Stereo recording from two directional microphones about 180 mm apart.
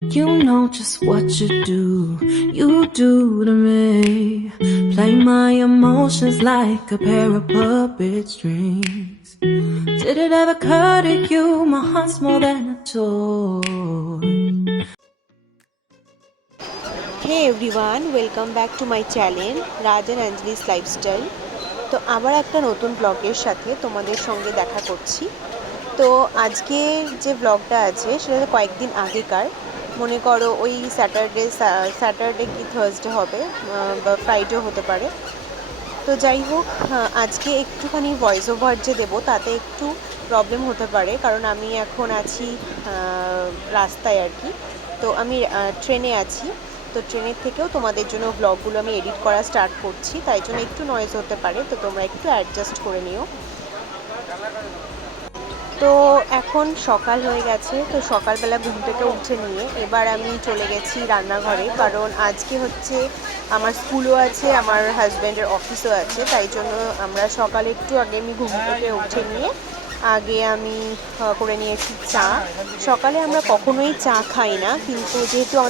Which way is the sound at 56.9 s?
30° right (ahead or behind).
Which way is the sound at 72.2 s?
20° right (ahead or behind).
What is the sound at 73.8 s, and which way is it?
Speech, 30° right (ahead or behind).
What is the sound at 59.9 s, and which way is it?
Speech, 20° right (ahead or behind).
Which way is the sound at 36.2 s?
25° right (ahead or behind).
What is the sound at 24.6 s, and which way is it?
Speech, 30° right (ahead or behind).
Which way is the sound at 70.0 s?
20° right (ahead or behind).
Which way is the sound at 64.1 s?
20° right (ahead or behind).